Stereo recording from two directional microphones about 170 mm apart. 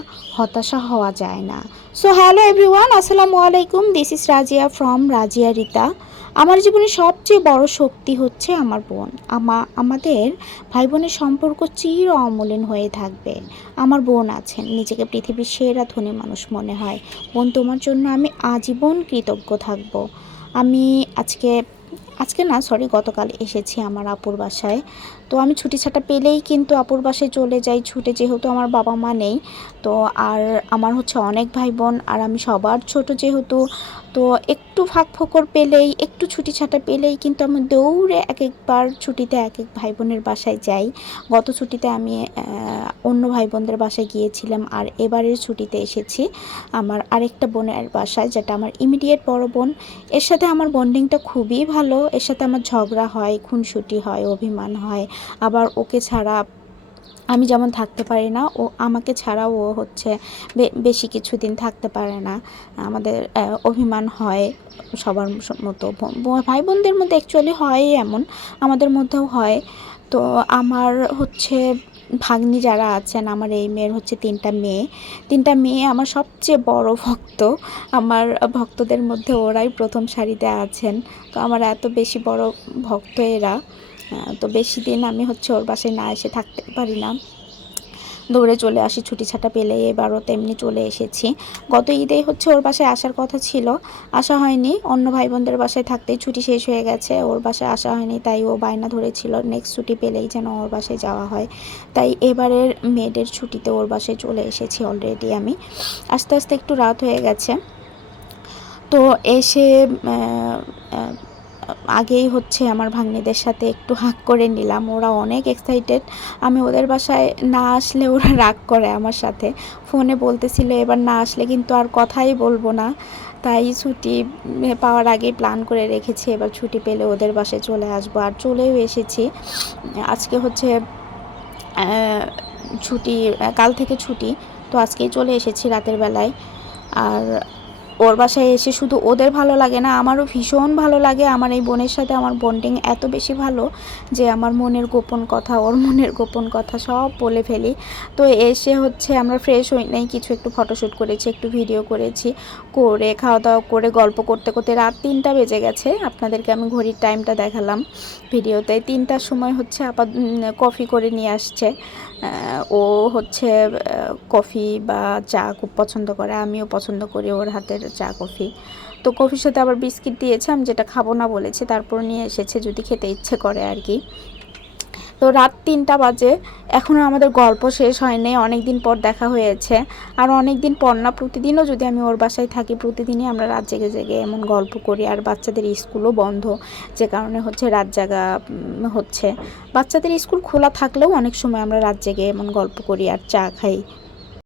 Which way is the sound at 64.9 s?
30° left (ahead or behind).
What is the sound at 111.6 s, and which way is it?
Speech, 40° left (ahead or behind).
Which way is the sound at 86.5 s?
35° left (ahead or behind).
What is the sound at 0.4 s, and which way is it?
A woman's voice, 35° left (ahead or behind).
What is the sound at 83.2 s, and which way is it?
A woman's voice, 35° left (ahead or behind).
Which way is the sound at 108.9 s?
40° left (ahead or behind).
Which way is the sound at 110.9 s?
35° left (ahead or behind).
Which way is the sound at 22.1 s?
40° left (ahead or behind).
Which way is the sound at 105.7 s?
25° left (ahead or behind).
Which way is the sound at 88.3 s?
35° left (ahead or behind).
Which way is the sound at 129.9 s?
35° left (ahead or behind).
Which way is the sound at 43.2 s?
30° left (ahead or behind).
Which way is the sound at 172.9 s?
30° left (ahead or behind).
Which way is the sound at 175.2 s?
30° left (ahead or behind).